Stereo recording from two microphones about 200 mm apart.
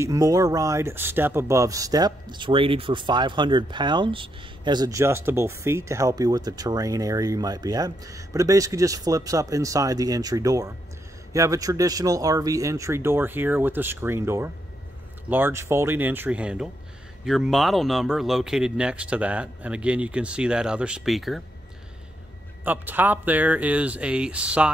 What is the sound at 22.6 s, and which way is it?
Speech, 10° right (ahead or behind).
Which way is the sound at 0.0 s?
15° right (ahead or behind).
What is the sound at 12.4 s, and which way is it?
Speech, 15° right (ahead or behind).